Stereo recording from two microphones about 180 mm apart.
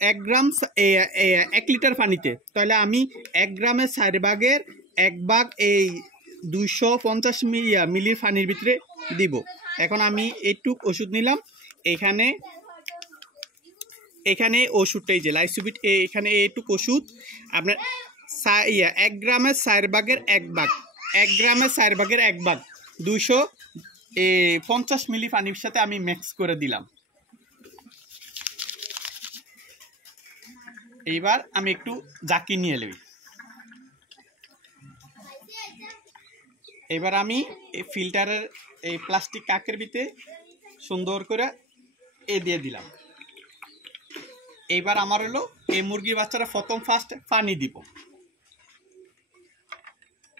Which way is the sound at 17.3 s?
50° right (ahead or behind).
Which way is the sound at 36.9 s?
40° right (ahead or behind).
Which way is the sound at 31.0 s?
45° right (ahead or behind).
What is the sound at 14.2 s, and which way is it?
Speech, 40° right (ahead or behind).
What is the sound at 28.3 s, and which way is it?
Tearing, 10° right (ahead or behind).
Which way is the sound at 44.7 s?
35° right (ahead or behind).